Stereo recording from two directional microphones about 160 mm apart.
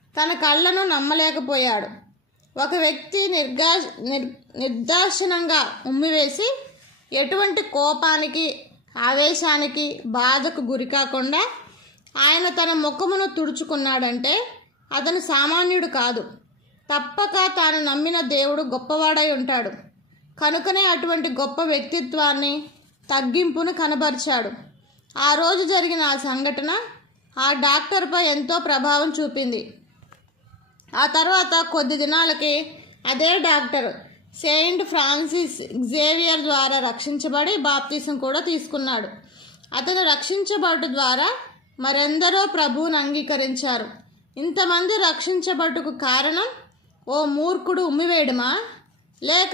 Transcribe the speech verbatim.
తన కళ్ళను నమ్మలేకపోయాడు. ఒక వ్యక్తి నిర్గా నిర్ నిర్దాక్షిణ్యంగా ఉమ్మివేసి ఎటువంటి కోపానికి, ఆవేశానికి, బాధకు గురి కాకుండా ఆయన తన ముఖమును తుడుచుకున్నాడంటే అతను సామాన్యుడు కాదు. తప్పక తాను నమ్మిన దేవుడు గొప్పవాడై ఉంటాడు. కనుకనే అటువంటి గొప్ప వ్యక్తిత్వాన్ని, తగ్గింపును కనబరిచాడు. ఆ రోజు జరిగిన ఆ సంఘటన ఆ డాక్టర్పై ఎంతో ప్రభావం చూపింది. ఆ తర్వాత కొద్ది దినాలకి అదే డాక్టర్ సెయింట్ ఫ్రాన్సిస్ జేవియర్ ద్వారా రక్షించబడి బాప్తిసం కూడా తీసుకున్నాడు. అతను రక్షించబడు ద్వారా మరెందరో ప్రభువును అంగీకరించారు. ఇంతమంది రక్షించబడుటకు కారణం ఓ మూర్ఖుడు ఉమ్మివేయడమా, లేక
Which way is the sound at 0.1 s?
20° left (ahead or behind).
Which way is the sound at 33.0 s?
35° left (ahead or behind).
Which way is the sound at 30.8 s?
20° left (ahead or behind).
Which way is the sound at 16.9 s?
25° left (ahead or behind).